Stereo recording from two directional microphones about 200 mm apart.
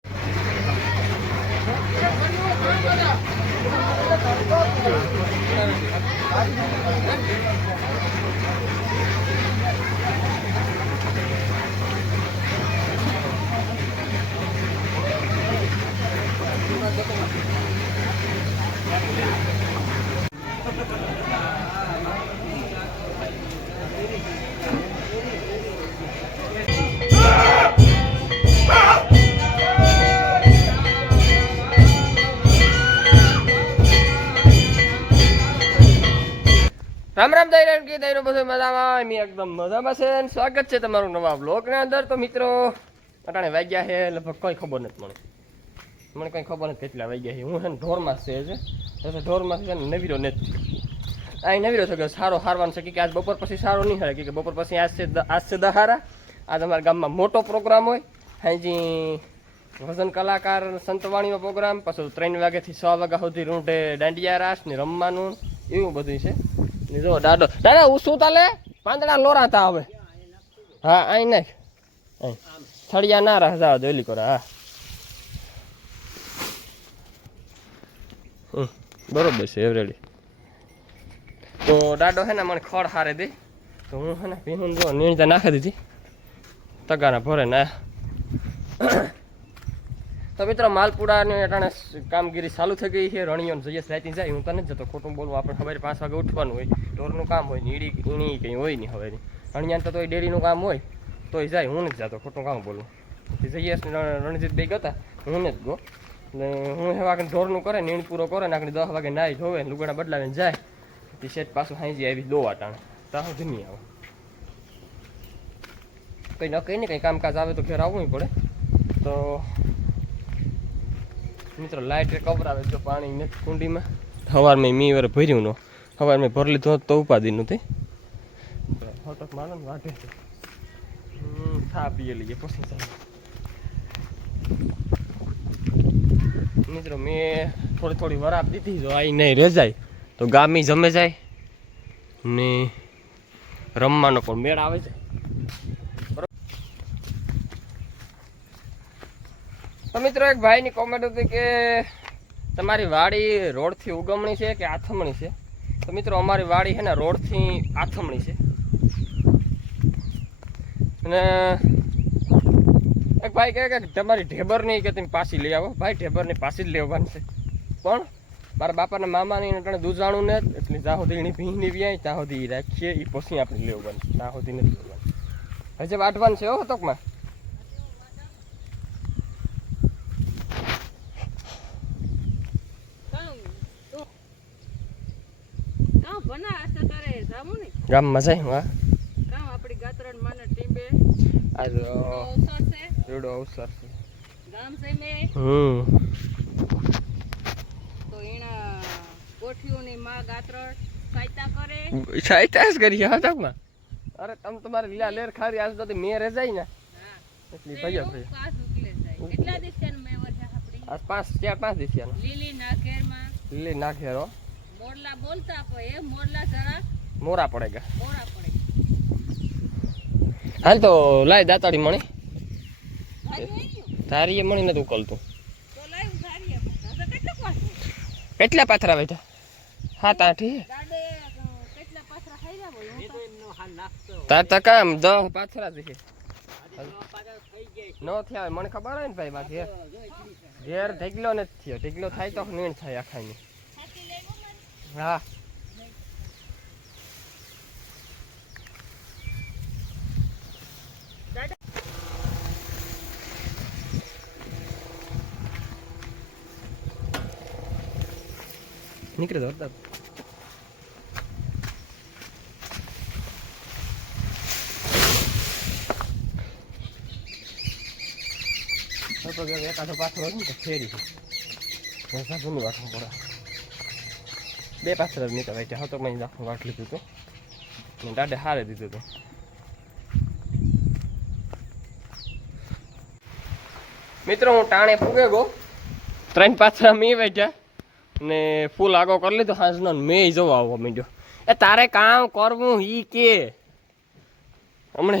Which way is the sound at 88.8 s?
20° right (ahead or behind).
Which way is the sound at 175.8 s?
15° right (ahead or behind).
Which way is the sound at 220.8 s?
30° right (ahead or behind).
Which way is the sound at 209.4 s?
55° right (ahead or behind).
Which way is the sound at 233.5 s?
5° right (ahead or behind).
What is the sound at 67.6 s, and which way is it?
Speech, 25° left (ahead or behind).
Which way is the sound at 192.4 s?
45° right (ahead or behind).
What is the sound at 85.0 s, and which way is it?
Speech, 35° left (ahead or behind).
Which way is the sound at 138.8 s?
40° right (ahead or behind).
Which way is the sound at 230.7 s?
45° left (ahead or behind).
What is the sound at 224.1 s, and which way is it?
Speech, 30° right (ahead or behind).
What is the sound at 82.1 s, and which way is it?
Speech, 10° right (ahead or behind).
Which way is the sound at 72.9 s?
15° left (ahead or behind).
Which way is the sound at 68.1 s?
20° left (ahead or behind).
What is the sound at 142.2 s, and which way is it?
Speech, 20° left (ahead or behind).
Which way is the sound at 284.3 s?
10° right (ahead or behind).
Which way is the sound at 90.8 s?
10° right (ahead or behind).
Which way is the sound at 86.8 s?
Centre (ahead or behind).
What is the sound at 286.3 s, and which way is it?
Speech, centre (ahead or behind).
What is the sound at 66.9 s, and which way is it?
Speech, 55° right (ahead or behind).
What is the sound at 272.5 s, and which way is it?
Speech, 25° right (ahead or behind).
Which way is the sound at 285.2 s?
20° right (ahead or behind).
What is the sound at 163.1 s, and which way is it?
Speech, 10° right (ahead or behind).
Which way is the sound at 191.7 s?
30° right (ahead or behind).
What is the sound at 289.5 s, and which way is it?
Speech, 15° left (ahead or behind).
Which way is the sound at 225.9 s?
30° left (ahead or behind).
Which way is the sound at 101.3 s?
5° right (ahead or behind).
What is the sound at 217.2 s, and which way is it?
Speech, 10° right (ahead or behind).